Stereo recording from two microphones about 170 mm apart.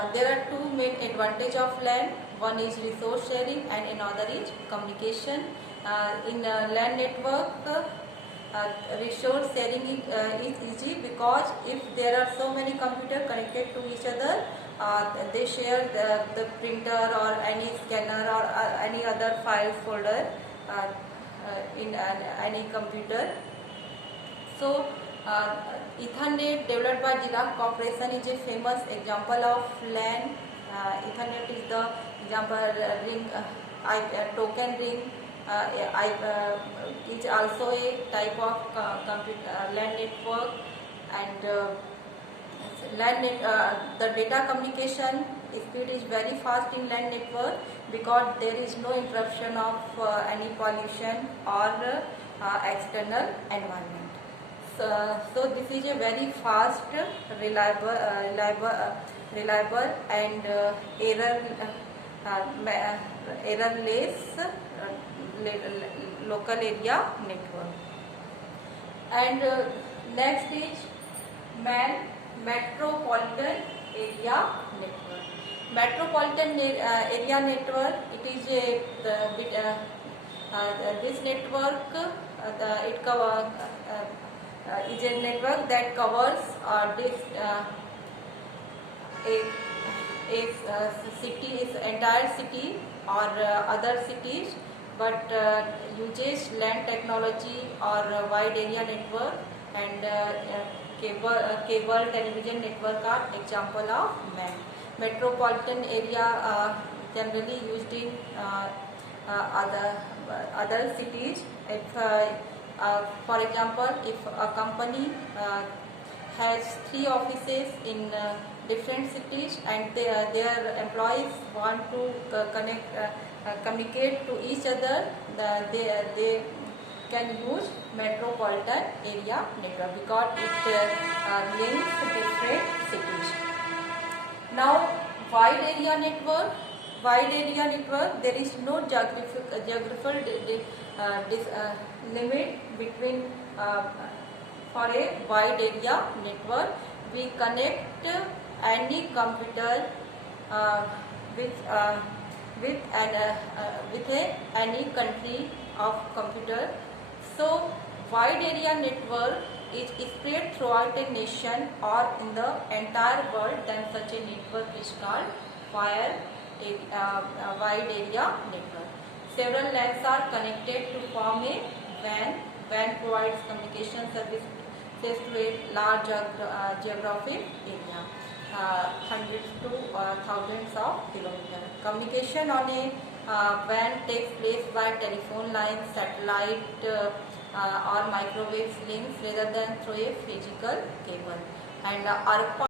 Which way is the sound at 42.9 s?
20° left (ahead or behind).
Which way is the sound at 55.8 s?
20° left (ahead or behind).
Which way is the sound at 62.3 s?
15° left (ahead or behind).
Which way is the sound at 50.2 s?
10° left (ahead or behind).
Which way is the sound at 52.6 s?
15° left (ahead or behind).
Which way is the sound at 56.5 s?
15° left (ahead or behind).